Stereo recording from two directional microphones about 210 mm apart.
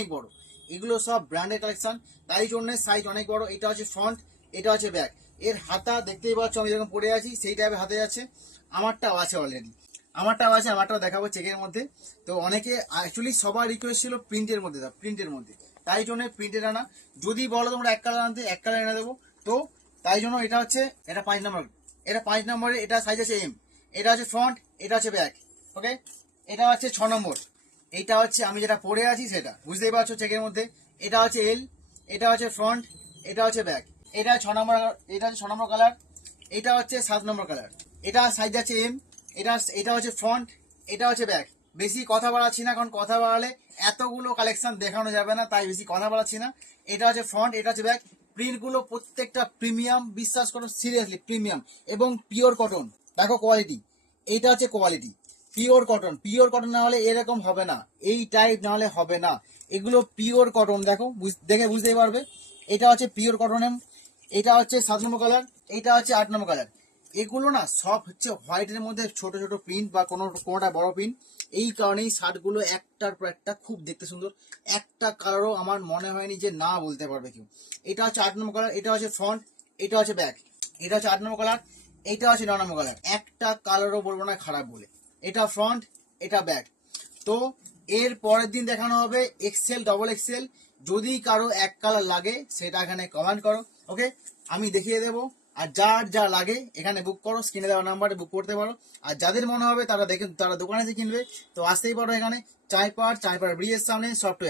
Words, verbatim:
বড়, এগুলো সব ব্র্যান্ডের কালেকশন, তাই জন্য সাইজ অনেক বড়। এটা হচ্ছে ফ্রন্ট, এটা হচ্ছে ব্যাক। এর হাতা দেখতেই পাচ্ছ আমি যখন পরে আছি সেই টাইপের হাতে যাচ্ছে। আমারটাও আছে অলরেডি, আমারটাও আছে, আমারটাও দেখাবো চেকের মধ্যে। তো অনেকে অ্যাকচুয়ালি সবার রিকোয়েস্ট ছিল প্রিন্টের মধ্যে দাও, প্রিন্টের মধ্যে, তাই জন্য প্রিন্টের আনা। যদি বলো তোমরা এক কালার আনতে, এক কালার এনে দেবো। তো তাই জন্য এটা হচ্ছে, এটা পাঁচ নম্বর, এটা পাঁচ নম্বরে, এটা সাইজ আছে এম, এটা হচ্ছে ফ্রন্ট, এটা হচ্ছে ব্যাক। ওকে, এটা হচ্ছে ছ নম্বর, এইটা হচ্ছে আমি যেটা পরে আছি সেটা, বুঝতেই পারছো চেকের মধ্যে। এটা হচ্ছে এল, এটা হচ্ছে ফ্রন্ট, এটা হচ্ছে ব্যাক। এটা ছ নম্বর, এটা হচ্ছে ছ নম্বর কালার। এটা হচ্ছে সাত নম্বর কালার, এটা সাইজ আছে এম, এটা এটা হচ্ছে ফ্রন্ট, এটা হচ্ছে ব্যাক। বেশি কথা বাড়াচ্ছি না, কারণ কথা বাড়ালে এতগুলো কালেকশন দেখানো যাবে না, তাই বেশি কথা বাড়াচ্ছি না। এটা হচ্ছে ফ্রন্ট, এটা হচ্ছে ব্যাক। প্রিন্টগুলো প্রত্যেকটা প্রিমিয়াম, বিশ্বাস করো সিরিয়াসলি প্রিমিয়াম এবং পিওর কটন। দেখো কোয়ালিটি, এইটা হচ্ছে quality pure cotton. Pure cotton না হলে এরকম হবে না, এই টাইপ না হলে হবে না। এগুলো পিওর কটন, দেখো দেখে বুঝতেই পারবে। এটা হচ্ছে পিওর কটন, এটা হচ্ছে সাত নম্বর কালার, এটা হচ্ছে আট নম্বর কালার। এগুলো না সব হচ্ছে হোয়াইটের মধ্যে ছোট ছোট প্রিন্ট বা কোনো কোনোটা বড় প্রিন্ট। এই কারণেই শার্টগুলো একটার পর একটা খুব দেখতে সুন্দর। একটা কালারও আমার মনে হয়নি যে না বলতে পারবে কেউ। এটা হচ্ছে আট নম্বর কালার, এটা হচ্ছে ফ্রন্ট, এটা হচ্ছে ব্যাক। এটা হচ্ছে আট নম্বর কালার, এটা হচ্ছে ন নম্বর কালার। একটা কালারও বলবো না খারাপ বলে। এটা ফ্রন্ট, এটা ব্যাক। তো এর পরের দিন দেখানো হবে এক্সেল, ডবল এক্সেল। যদি কারো এক কালার লাগে সেটা এখানে কমেন্ট করো, ওকে, আমি দেখিয়ে দেবো। আর যার যা লাগে এখানে বুক করো, স্ক্রিনে দেওয়া নাম্বারে বুক করতে পারো। আর যাদের মনে হবে তারা দেখে তারা দোকানে কিনবে, তো আসতেই পারো এখানে চাইপাড় চাইপাড় ব্রিজের সামনে সফটওয়্যার।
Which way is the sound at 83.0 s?
15° left (ahead or behind).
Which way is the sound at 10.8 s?
15° left (ahead or behind).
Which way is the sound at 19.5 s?
10° left (ahead or behind).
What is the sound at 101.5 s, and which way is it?
Speech, 15° left (ahead or behind).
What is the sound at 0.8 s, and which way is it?
Speech, 15° left (ahead or behind).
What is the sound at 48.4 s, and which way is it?
Speech, 10° left (ahead or behind).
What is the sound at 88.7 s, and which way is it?
Speech, 15° left (ahead or behind).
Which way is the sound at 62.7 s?
30° left (ahead or behind).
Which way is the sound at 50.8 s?
25° left (ahead or behind).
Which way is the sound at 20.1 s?
10° left (ahead or behind).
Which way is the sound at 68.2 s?
15° left (ahead or behind).